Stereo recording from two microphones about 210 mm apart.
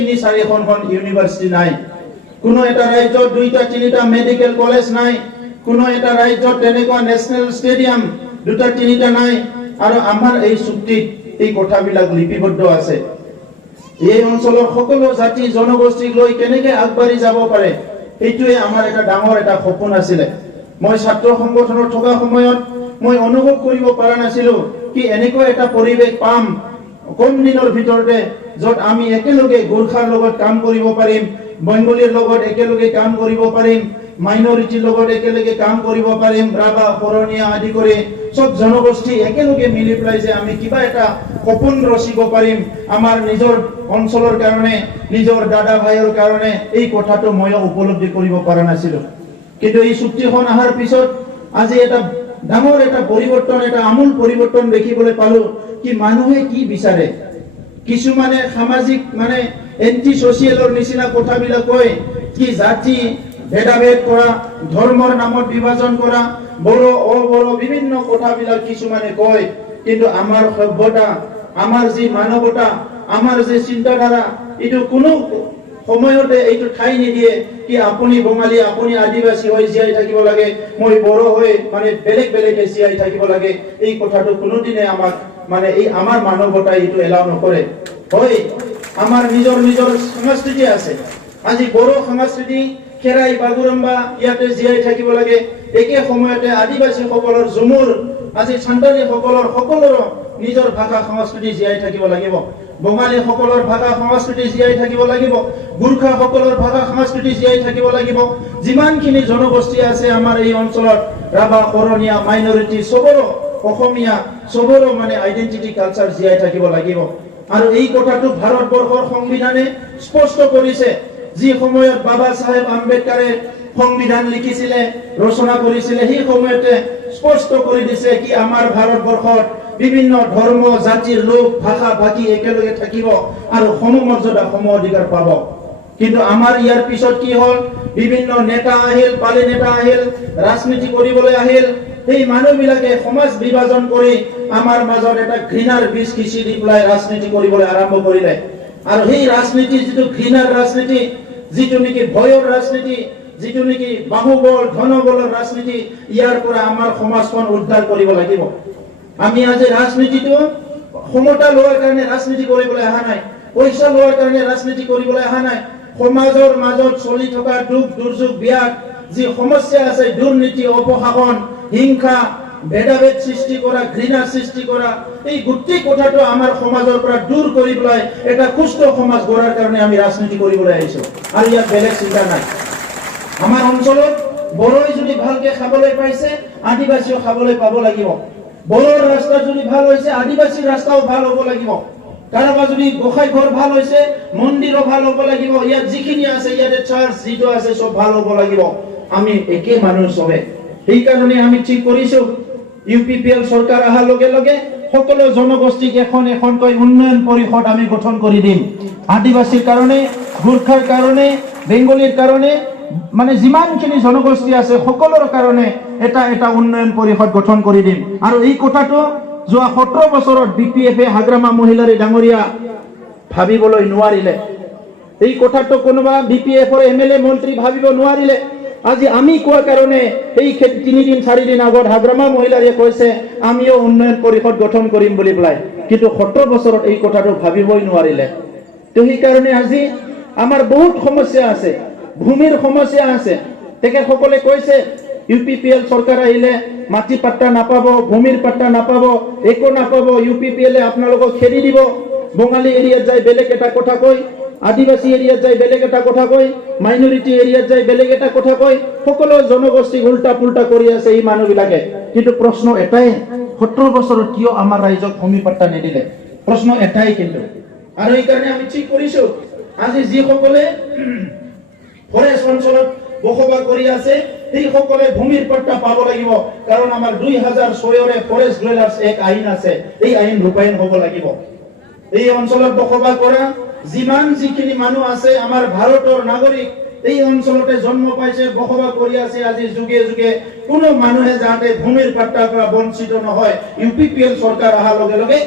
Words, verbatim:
তিনি চাৰিখনখন ইউনিভাৰ্চিটি নাই, কোনো এটা ৰাজ্যত দুইটা তিনিটা মেডিকেল কলেজ নাই, কোনো এটা ৰাজ্যত তেনেকুৱা নেশ্যনেল ষ্টেডিয়াম দুটা তিনিটা নাই। আৰু আমাৰ এই চুক্তিত এই কথাবিলাক লিপিবদ্ধ আছে। এই অঞ্চলৰ সকলো জাতি জনগোষ্ঠীক লৈ কেনেকৈ আগবাঢ়ি যাব পাৰে, এইটোৱে আমাৰ এটা ডাঙৰ এটা সপোন আছিলে। মই ছাত্ৰ সংগঠনত থকা সময়ত মই অনুভৱ কৰিব পৰা নাছিলো কি এনেকুৱা এটা পৰিৱেশ পাম কম দিনৰ ভিতৰতে, য'ত আমি একেলগে গোৰ্খাৰ লগত কাম কৰিব পাৰিম, বেংগলীৰ লগত একেলগে কাম কৰিব পাৰিম, মাইনৰিটিৰ লগত একেলগে কাম কৰিব পাৰিম, ৰাভা শৰণীয়া আদি কৰি সব জনগোষ্ঠী একেলগে মিলি পেলাই যে আমি কিবা এটা সপোন ৰচিব পাৰিম আমাৰ নিজৰ অঞ্চলৰ কাৰণে, নিজৰ দাদা ভাইৰ কাৰণে, এই কথাটো মই উপলব্ধি কৰিব পৰা নাছিলো। কিন্তু এই চুক্তিখন অহাৰ পিছত আজি এটা ডাঙৰ এটা পৰিৱৰ্তন, এটা আমূল পৰিৱৰ্তন দেখিবলৈ পালো কি মানুহে কি বিচাৰে। কিছুমানে সামাজিক মানে এন্টি সোশিয়েলৰ নিচিনা কথাবিলাক কয় কি জাতি ভেদাভেদ কৰা, ধৰ্মৰ নামত বিভাজন কৰা, বড় অবড় বিভিন্ন কথাবিলাক কিছুমানে কয়। কিন্তু আমাৰ সভ্যতা, আমাৰ যি মানৱতা, আমাৰ যি চিন্তাধাৰা, এইটো কোনো সময়তে এইটো ঠাই নিদিয়ে কি আপুনি বঙালী, আপুনি আদিবাসী হৈ জীয়াই থাকিব লাগে, মই বড় হৈ মানে বেলেগ বেলেগে জীয়াই থাকিব লাগে। এই কথাটো কোনোদিনে আমাক মানে এই আমাৰ মানৱতাই এইটো এলাও নকৰে। হয়, আমাৰ নিজৰ নিজৰ সংস্কৃতি আছে। আজি বড়ো সংস্কৃতি খেৰাই বাগুৰুম্বা ইয়াতে জীয়াই থাকিব লাগে, একে সময়তে আদিবাসী সকলৰ ঝুমুৰ, আজি সান্তালী সকলৰ সকলোৰে নিজৰ ভাষা সংস্কৃতি জীয়াই থাকিব লাগিব, বঙালী সকলৰ ভাষা সংস্কৃতি জীয়াই থাকিব লাগিব, গোৰ্খা সকলৰ ভাষা সংস্কৃতি জীয়াই থাকিব লাগিব। যিমানখিনি জনগোষ্ঠী আছে আমাৰ এই অঞ্চলত, ৰাভা শৰণীয়া মাইনৰিটি সবৰো অসমীয়া সবৰো মানে আইডেন্টিটি কালচাৰ জীয়াই থাকিব লাগিব। আৰু এই কথাটো ভাৰতবৰ্ষৰ সংবিধানে স্পষ্ট কৰিছে। যি সময়ত বাবা চাহেব আম্বেদকাৰে সংবিধান লিখিছিলে, ৰচনা কৰিছিলে, সেই সময়তে স্পষ্ট কৰি দিছে কি আমাৰ ভাৰতবৰ্ষত বিভিন্ন ধৰ্ম জাতিৰ লোক ভাষা ভাষী একেলগে থাকিব আৰু সমমৰ্যাদা সম অধিকাৰ পাব। কিন্তু আমাৰ ইয়াৰ পিছত কি হ'ল, বিভিন্ন নেতা আহিল, পালি নেতা আহিল, ৰাজনীতি কৰিবলৈ আহিল। সেই মানুহবিলাকে সমাজ বিভাজন কৰি আমাৰ মাজত এটা ঘৃণাৰ বীজ সিঁচি দি পেলাই ৰাজনীতি কৰিবলৈ আৰম্ভ কৰিলে। আৰু সেই ৰাজনীতি যিটো ঘৃণাৰ ৰাজনীতি, যিটো নেকি ভয়ৰ ৰাজনীতি, যিটো নেকি বাহুবল ধনবলৰ ৰাজনীতি, ইয়াৰ পৰা আমাৰ সমাজখন উদ্ধাৰ কৰিব লাগিব। আমি আজি ৰাজনীতিটো ক্ষমতা লোৱাৰ কাৰণে ৰাজনীতি কৰিবলৈ অহা নাই, পইচা লোৱাৰ কাৰণে ৰাজনীতি কৰিবলৈ অহা নাই। সমাজৰ মাজত চলি থকা দুখ দুৰ্যোগ ব্যাধ যি সমস্যা আছে, দুৰ্নীতি, অপশাসন, হিংসা, ভেদাভেদ সৃষ্টি কৰা, ঘৃণা সৃষ্টি কৰা, এই গোটেই কথাটো আমাৰ সমাজৰ পৰা দূৰ কৰি পেলাই এটা সুস্থ সমাজ গঢ়াৰ কাৰণে আমি ৰাজনীতি কৰিবলৈ আহিছো। আৰু ইয়াত বেলেগ চিন্তা নাই। আমাৰ অঞ্চলত বড়োই যদি ভালকে খাবলৈ পাইছে, আদিবাসীও খাবলৈ পাব লাগিব। বড়োৰ ৰাস্তা যদি ভাল হৈছে, আদিবাসীৰ ৰাস্তাও ভাল হ'ব লাগিব। কাৰোবাৰ যদি গোসাই ঘৰ ভাল হৈছে, মন্দিৰো ভাল হ'ব লাগিব। ইয়াত যিখিনি আছে, ইয়াতে চাৰ্চ যিটো আছে সব ভাল হ'ব লাগিব। আমি একে মানুহ চবে। সেইকাৰণে আমি ঠিক কৰিছো, ইউ পি পি এল চৰকাৰ অহাৰ লগে লগে সকলো জনগোষ্ঠীক এখন এখনকৈ উন্নয়ন পৰিষদ আমি গঠন কৰি দিম। আদিবাসীৰ কাৰণে, গোৰ্খাৰ কাৰণে, বেংগলীৰ কাৰণে, মানে যিমানখিনি জনগোষ্ঠী আছে সকলোৰ কাৰণে এটা এটা উন্নয়ন পৰিষদ গঠন কৰি দিম। আৰু এই কথাটো যোৱা সোতৰ বছৰত বি পি এফে হাগ্ৰামা মহিলাৰী ডাঙৰীয়া ভাবিবলৈ নোৱাৰিলে। এই কথাটো কোনোবা বি পি এফৰ এম এল এ মন্ত্ৰী ভাবিব নোৱাৰিলে। আজি আমি কোৱা কাৰণে এই তিনিদিন চাৰিদিন আগত হাগ্ৰামা মহিলাৰীয়ে কৈছে আমিও উন্নয়ন পৰিষদ গঠন কৰিম বুলি পেলাই, কিন্তু সোতৰ বছৰত এই কথাটো ভাবিবই নোৱাৰিলে। তো সেইকাৰণে আজি আমাৰ বহুত সমস্যা আছে, ভূমিৰ সমস্যা আছে। তেখেতসকলে কৈছে ইউ পি পি এল চৰকাৰ আহিলে মাটি পাট্টা নাপাব, ভূমিৰ পাট্টা নাপাব, একো নাপাব, ইউ পি পি এলে আপোনালোকক খেদি দিব। বঙালী এৰিয়াত যাই বেলেগ এটা কথা কয়, আদিবাসী এৰিয়াত যাই বেলেগ এটা কথা কয়, মাইনৰিটি এৰিয়াত যাই বেলেগ এটা কথা কয়। সকলো জনগোষ্ঠীক উল্টা পুল্টা কৰি আছে এই মানুহবিলাকে। কিন্তু প্ৰশ্ন এটাই, সত্তৰ বছৰত কিয় আমাৰ ৰাইজক ভূমি পাট্টা নিদিলে? প্ৰশ্ন এটাই কিন্তু। আৰু এইকাৰণে আমি ঠিক কৰিছো, আজি যিসকলে ফৰেষ্ট অঞ্চলত বসবাস কৰি আছে সেইসকলে ভূমিৰ পাট্টা পাব লাগিব। কাৰণ আমাৰ দুই হাজাৰ ছয়ৰে ফৰেষ্ট ডুৱেলাৰ্ছ এক আইন আছে, এই আইন ৰূপায়ণ হ'ব লাগিব। এই অঞ্চলত বসবাস কৰা যিমান যিখিনি মানুহ আছে আমাৰ ভাৰতৰ নাগৰিক, এই অঞ্চলতে জন্ম পাইছে, বসবাস কৰি আছে আজি যুগে যুগে, কোনো মানুহে যাতে ভূমিৰ পাট্টাৰ পৰা বঞ্চিত নহয়। ইউ পি পি এল চৰকাৰ অহাৰ লগে লগে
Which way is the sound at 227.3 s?
25° left (ahead or behind).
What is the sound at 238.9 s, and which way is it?
A man's voice, 35° left (ahead or behind).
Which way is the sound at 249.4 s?
35° left (ahead or behind).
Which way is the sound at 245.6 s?
35° left (ahead or behind).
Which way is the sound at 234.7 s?
35° left (ahead or behind).